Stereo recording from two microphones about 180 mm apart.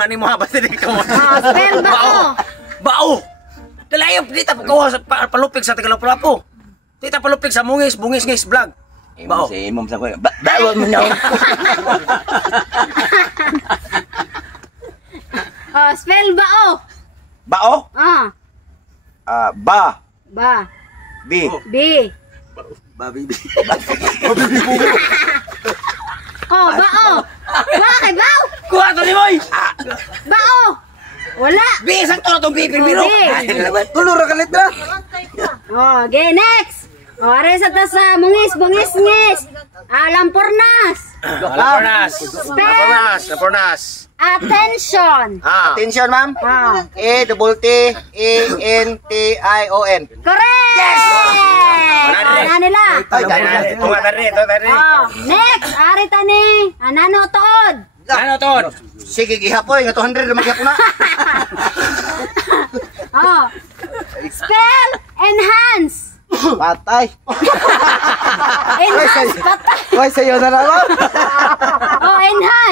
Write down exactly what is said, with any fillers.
Ani mo ha basta di ka mo. Ah, spell bao. Bao. Dalayop dita pagkuha sa palupig sa Tagalapu-Lapu. Dita palupig sa mungis, bungis-ngis vlog. Bao. Si imom sa ko. Bao mo na. Ah, spell bao. Bao? Ah. Ah, ba. Ba. B. B. Ba bibi. Ba bibi po. Oh, bao. Bakit bao? Kuha to ni Moy. Bao. Wala. B sakto na tong bibi biro. Tulo ra kalit na. Oh, okay, next. Oh, are sa ta sa mungis, bungis, ngis. Ah, lampornas. Lampornas. Lampornas, lampornas. Attention. Ah. Attention, ma'am. Ah. A double T A N T I O N. Correct. Yes. Ana nila. Ay, dali. Tunga tari, to tari. Oh, next, ari tani. Anano tuod? Ano tuod? Sige gihapoy nga two hundred na magyapon na. Oh. Spell enhance. Patay. Enhance patay. Hoy sayo na lang. Oh, enhance.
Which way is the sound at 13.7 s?
15° right (ahead or behind).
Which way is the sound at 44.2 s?
65° left (ahead or behind).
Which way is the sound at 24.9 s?
70° left (ahead or behind).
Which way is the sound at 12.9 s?
70° left (ahead or behind).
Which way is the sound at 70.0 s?
15° left (ahead or behind).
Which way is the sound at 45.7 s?
5° left (ahead or behind).